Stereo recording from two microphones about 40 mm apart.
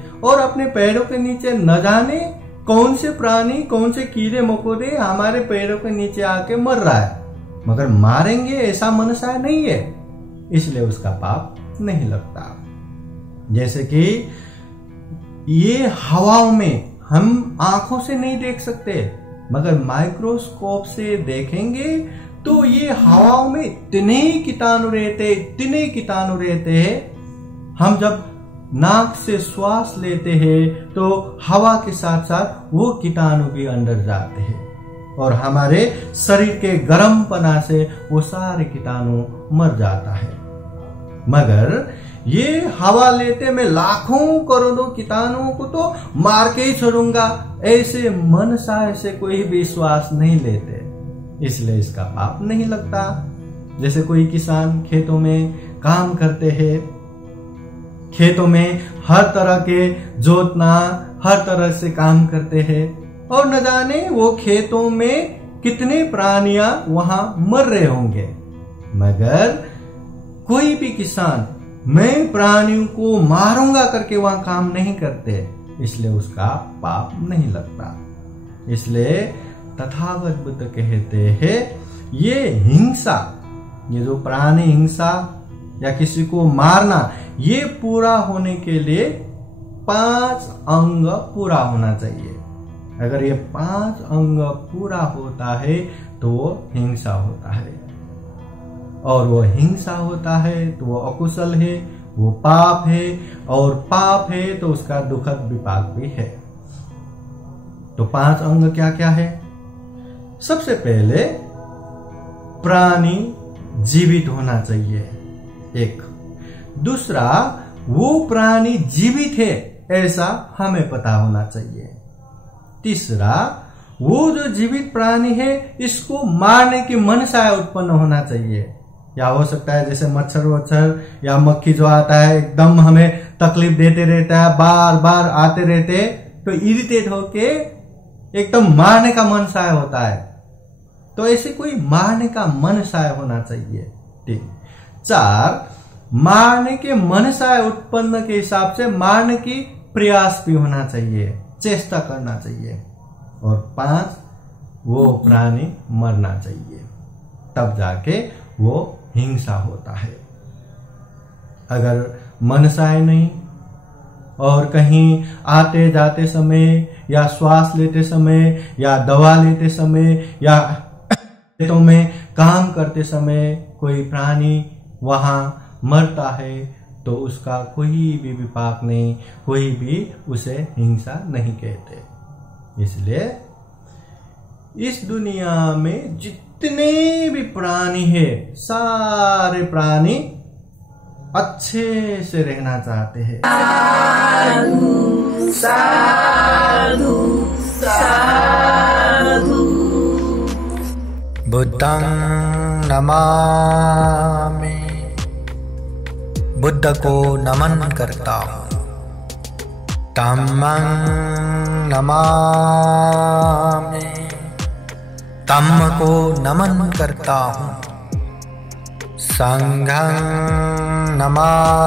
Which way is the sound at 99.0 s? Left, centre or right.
Left.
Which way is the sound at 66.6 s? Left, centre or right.
Left.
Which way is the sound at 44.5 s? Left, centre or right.
Left.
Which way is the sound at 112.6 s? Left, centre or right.
Left.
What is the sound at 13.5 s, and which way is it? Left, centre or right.
Speech, left.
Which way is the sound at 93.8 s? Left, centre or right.
Left.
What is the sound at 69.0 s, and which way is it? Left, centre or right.
Speech, left.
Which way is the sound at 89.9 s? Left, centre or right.
Left.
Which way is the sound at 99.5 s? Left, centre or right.
Left.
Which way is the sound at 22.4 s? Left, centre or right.
Left.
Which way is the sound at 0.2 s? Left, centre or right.
Left.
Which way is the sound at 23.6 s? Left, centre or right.
Left.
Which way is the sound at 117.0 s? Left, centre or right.
Left.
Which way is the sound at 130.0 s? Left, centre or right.
Left.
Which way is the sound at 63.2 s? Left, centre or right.
Left.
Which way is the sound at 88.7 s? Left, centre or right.
Left.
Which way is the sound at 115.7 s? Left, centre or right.
Left.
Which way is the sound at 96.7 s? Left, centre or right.
Left.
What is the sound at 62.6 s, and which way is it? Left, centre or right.
Music, left.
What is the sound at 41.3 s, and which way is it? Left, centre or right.
A man's voice, left.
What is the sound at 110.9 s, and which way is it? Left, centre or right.
Music, left.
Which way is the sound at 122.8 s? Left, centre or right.
Left.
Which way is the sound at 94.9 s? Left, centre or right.
Left.